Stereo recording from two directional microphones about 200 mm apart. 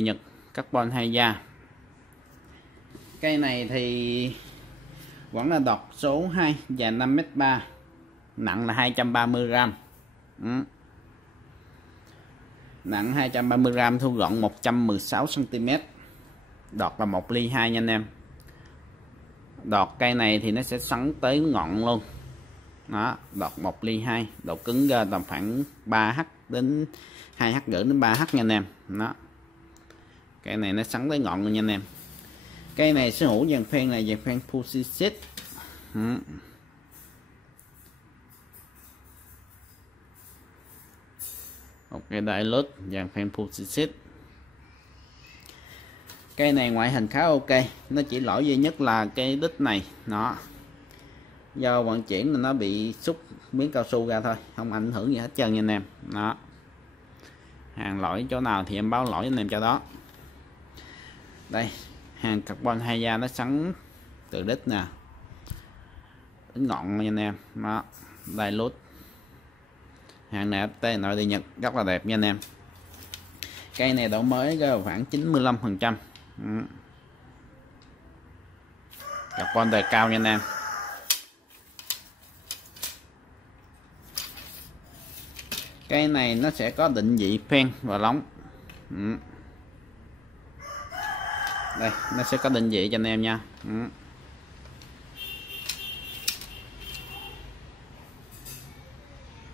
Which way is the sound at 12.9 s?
30° right (ahead or behind).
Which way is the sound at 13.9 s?
10° left (ahead or behind).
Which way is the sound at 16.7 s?
15° right (ahead or behind).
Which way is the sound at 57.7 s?
Centre (ahead or behind).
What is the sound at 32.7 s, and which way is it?
Speech, 25° left (ahead or behind).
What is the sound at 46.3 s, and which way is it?
Speech, 20° left (ahead or behind).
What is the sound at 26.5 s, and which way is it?
Chopping, 10° left (ahead or behind).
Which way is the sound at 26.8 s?
30° left (ahead or behind).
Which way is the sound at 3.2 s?
45° right (ahead or behind).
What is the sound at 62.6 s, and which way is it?
Speech, centre (ahead or behind).